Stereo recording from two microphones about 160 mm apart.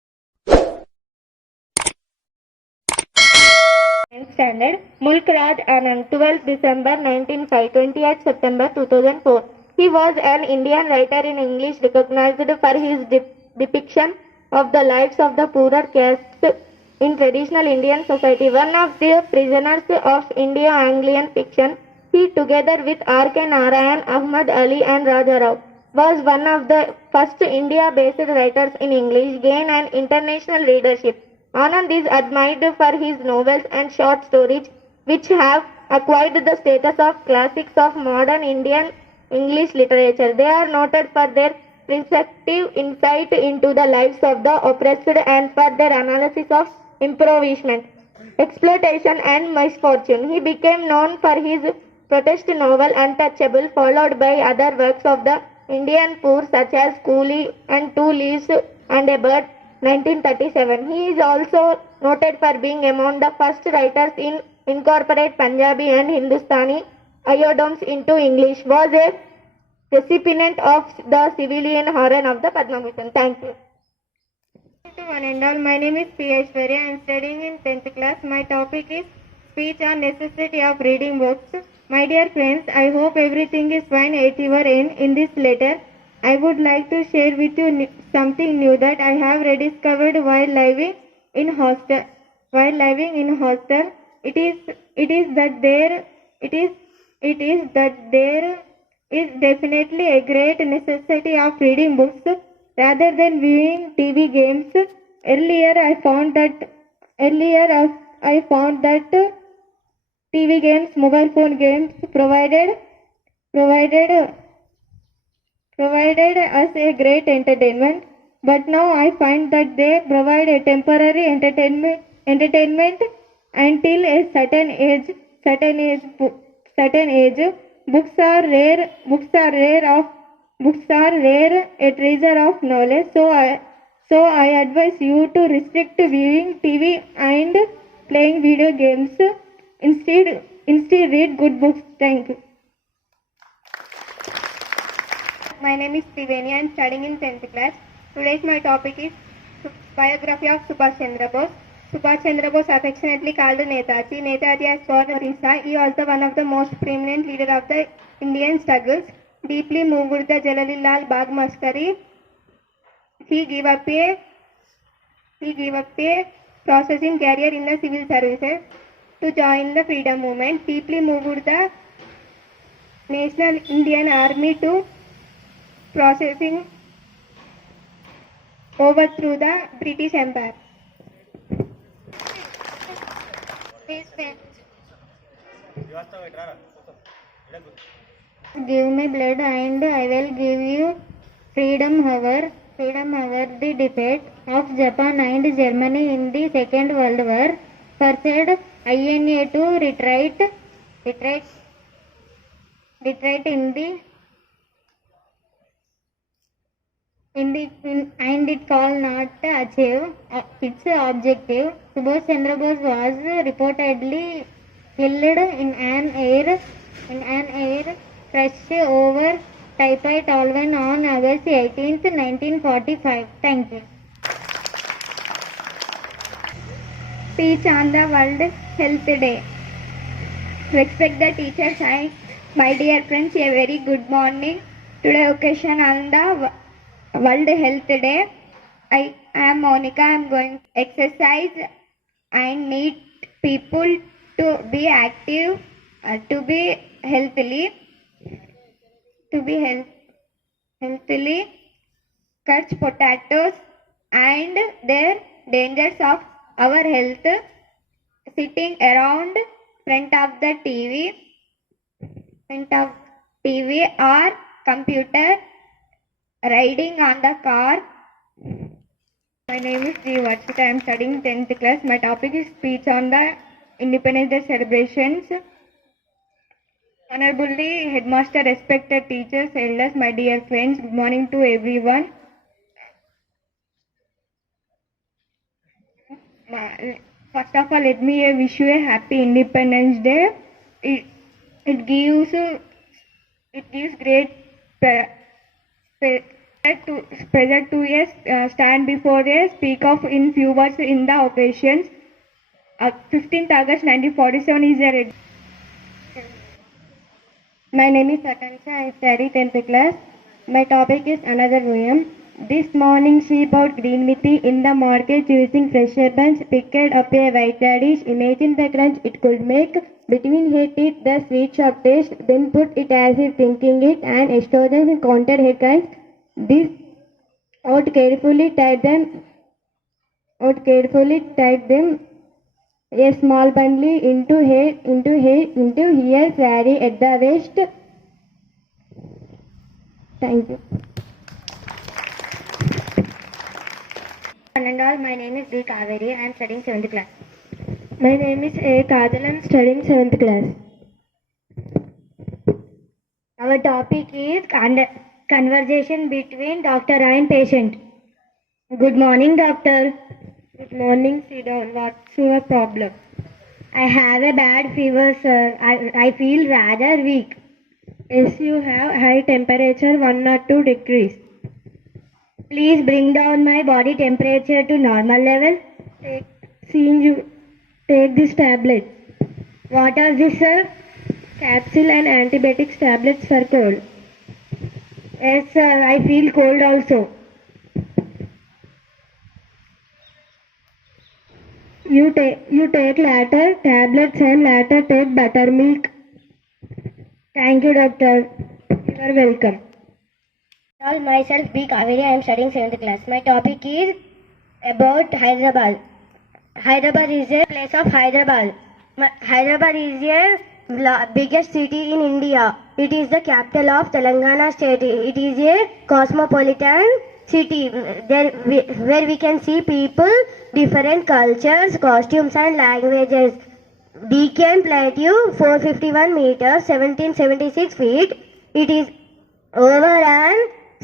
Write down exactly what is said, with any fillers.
Standard, Mulk Raj Anand, twelfth December nineteen oh five, twentieth September two thousand four. He was an Indian writer in English recognized for his dep- depiction of the lives of the poorer caste in traditional Indian society. One of the prisoners of Indo-Anglian fiction, he, together with R K Narayan, Ahmad Ali and Raja Rao, was one of the first India-based writers in English, gain an international readership. Anand is admired for his novels and short stories, which have acquired the status of classics of modern Indian English literature. They are noted for their perceptive insight into the lives of the oppressed and for their analysis of impoverishment, exploitation and misfortune. He became known for his protest novel Untouchable, followed by other works of the Indian poor such as Coolie and Two Leaves and a Bird, nineteen thirty-seven. He is also noted for being among the first writers in incorporate Punjabi and Hindustani idioms into English. Was a recipient of the Civilian Horn of the Padma Bhushan. Thank you. One and all, my name is P. Aishwarya. I am studying in tenth class. My topic is speech on necessity of reading books. My dear friends, I hope everything is fine at your end. In this letter, I would like to share with you something new that I have rediscovered while living in hostel. While living in hostel, it is it is that there it is it is that there is definitely a great necessity of reading books rather than viewing T V games. Earlier, I found that earlier I, I found that T V games, mobile phone games provided provided. provided us a great entertainment, but now I find that they provide a temporary entertainment entertainment until a certain age. Certain age, certain age. Books are rare. Books are rare of. Books are rare, a treasure of knowledge. So I, so I advise you to restrict viewing T V and playing video games. Instead, instead read good books. Thank you. My name is Triveni. I am studying in tenth class. Today's my topic is biography of Subhash Chandra Bose. Subhash Chandra Bose, affectionately called Netaji. Netaji as for Orissa. He was the one of the most prominent leader of the Indian struggles. Deeply moved the Jalalian Bagh Maskari. He gave up a he gave up a processing career in the civil services to join the freedom movement. Deeply moved the National Indian Army to processing overthrew the British Empire. Give me blood and I will give you freedom. However, freedom however, the defeat of Japan and Germany in the Second World War forced I N A to retreat, retreat, retreat in the In the, in, and it could not achieve uh, its objective. Subhash Chandra Bose was reportedly killed in an air in an air crash over Taipei Taiwan on August eighteenth, nineteen forty-five. Thank you. Speech on the World Health Day. Respect the teachers. I, my dear friends, a very good morning. Today occasion on the World Health Day. I am Monica. I am going to exercise and need people to be active, uh, to be healthily, to be health, healthily, cut potatoes and their dangers of our health, sitting around front of the T V, front of T V or computer, riding on the car. My name is Sri Varshita. I am studying tenth class. My topic is speech on the Independence Day celebrations. Honorably Headmaster, respected teachers, elders, my dear friends, good morning to everyone. First of all, let me wish you a happy Independence Day. It, it gives it gives great pleasure to, pleasure to yes, uh, stand before a speak of in few words in the occasions. Uh, fifteenth August nineteen forty-seven is a red. My name is Akansha. I study tenth class. My topic is another poem. This morning she bought green meaty in the market using fresher buns, picked up a white radish. Imagine the crunch it could make. Between her teeth the sweet sharp taste, then put it as if thinking it, and estrogen countered her crimes. This out carefully tied them, out carefully tied them a small bundle into her, into her, into her saree at the waist. Thank you. And all, my name is D. Kaveri. I am studying seventh class. My name is A. Kadal. I am studying seventh class. Our topic is conversation between doctor and patient. Good morning, doctor. Good morning, sit down. What's your problem? I have a bad fever, sir. I, I feel rather weak. Yes, you have high temperature, one or two degrees. Please bring down my body temperature to normal level. Take, seeing you, take this tablet. What are this, sir? Capsule and antibiotics tablets for cold. Yes, sir. I feel cold also. You take you take later tablets and later take buttermilk. Thank you, doctor. You are welcome. All myself B. Kaveri. I am studying seventh class. My topic is about Hyderabad. Hyderabad is a place of Hyderabad. Hyderabad is a biggest city in India. It is the capital of Telangana state. It is a cosmopolitan city there we, where we can see people, different cultures, costumes and languages. Deccan Plateau, four hundred fifty-one meters, seventeen seventy-six feet. It is over an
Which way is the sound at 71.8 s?
25° right (ahead or behind).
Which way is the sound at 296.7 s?
50° right (ahead or behind).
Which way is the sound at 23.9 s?
25° right (ahead or behind).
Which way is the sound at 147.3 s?
45° right (ahead or behind).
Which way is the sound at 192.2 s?
35° right (ahead or behind).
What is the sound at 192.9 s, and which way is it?
A woman's voice, 40° right (ahead or behind).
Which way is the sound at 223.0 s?
55° right (ahead or behind).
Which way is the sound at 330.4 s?
30° right (ahead or behind).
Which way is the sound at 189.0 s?
35° right (ahead or behind).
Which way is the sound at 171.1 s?
45° right (ahead or behind).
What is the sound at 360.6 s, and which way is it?
A woman's voice, 45° right (ahead or behind).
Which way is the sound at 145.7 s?
55° right (ahead or behind).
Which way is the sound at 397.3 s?
45° right (ahead or behind).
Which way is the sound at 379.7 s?
40° right (ahead or behind).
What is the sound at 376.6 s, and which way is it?
A woman's voice, 40° right (ahead or behind).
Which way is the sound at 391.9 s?
50° right (ahead or behind).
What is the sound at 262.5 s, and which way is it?
A woman's voice, 35° right (ahead or behind).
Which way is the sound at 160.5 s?
35° right (ahead or behind).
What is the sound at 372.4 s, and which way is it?
Child singing, 40° right (ahead or behind).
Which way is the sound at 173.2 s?
50° right (ahead or behind).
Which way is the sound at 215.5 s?
50° right (ahead or behind).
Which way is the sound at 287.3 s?
50° right (ahead or behind).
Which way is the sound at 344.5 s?
55° right (ahead or behind).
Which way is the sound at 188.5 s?
60° right (ahead or behind).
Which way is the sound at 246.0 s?
35° right (ahead or behind).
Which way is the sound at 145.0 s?
25° right (ahead or behind).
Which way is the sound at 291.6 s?
50° right (ahead or behind).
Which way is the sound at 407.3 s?
40° right (ahead or behind).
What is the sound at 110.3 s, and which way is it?
A woman's voice, 35° right (ahead or behind).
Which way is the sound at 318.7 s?
30° right (ahead or behind).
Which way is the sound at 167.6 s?
35° right (ahead or behind).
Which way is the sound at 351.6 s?
25° right (ahead or behind).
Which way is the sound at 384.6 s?
45° right (ahead or behind).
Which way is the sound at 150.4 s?
45° right (ahead or behind).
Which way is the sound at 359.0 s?
40° right (ahead or behind).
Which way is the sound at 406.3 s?
25° right (ahead or behind).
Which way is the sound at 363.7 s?
40° right (ahead or behind).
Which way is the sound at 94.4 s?
45° right (ahead or behind).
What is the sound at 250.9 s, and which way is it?
A woman's voice, 35° right (ahead or behind).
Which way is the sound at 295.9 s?
60° right (ahead or behind).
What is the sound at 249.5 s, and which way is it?
A woman's voice, 35° right (ahead or behind).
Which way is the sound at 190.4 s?
65° right (ahead or behind).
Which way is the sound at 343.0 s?
50° right (ahead or behind).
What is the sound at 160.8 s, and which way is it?
A woman's voice, 55° right (ahead or behind).